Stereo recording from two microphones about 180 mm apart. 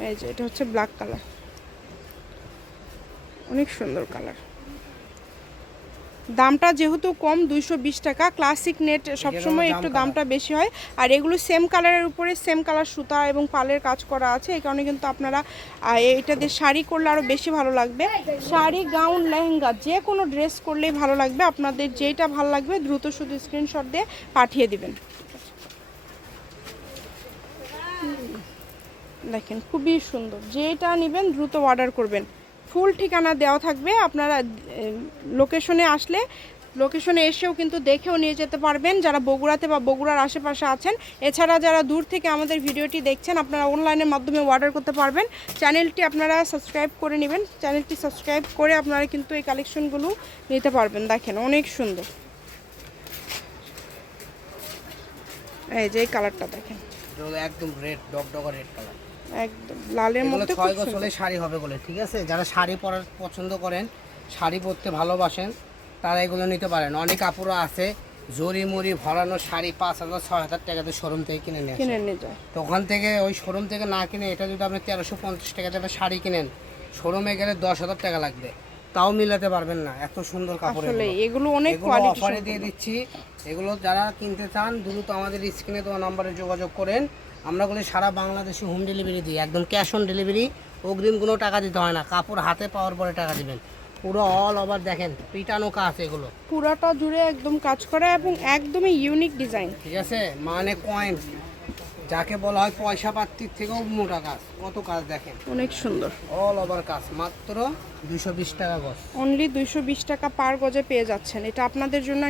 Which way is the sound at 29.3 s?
Centre (ahead or behind).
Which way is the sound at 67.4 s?
Centre (ahead or behind).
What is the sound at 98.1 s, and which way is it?
Speech, centre (ahead or behind).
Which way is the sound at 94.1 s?
15° right (ahead or behind).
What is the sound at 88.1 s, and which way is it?
Speech, 35° left (ahead or behind).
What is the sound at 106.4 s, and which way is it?
Speech, 15° right (ahead or behind).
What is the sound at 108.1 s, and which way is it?
Speech, 20° left (ahead or behind).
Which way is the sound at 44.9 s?
10° right (ahead or behind).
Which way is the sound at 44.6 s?
15° right (ahead or behind).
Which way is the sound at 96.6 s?
15° left (ahead or behind).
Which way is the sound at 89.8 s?
10° right (ahead or behind).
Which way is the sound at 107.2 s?
Centre (ahead or behind).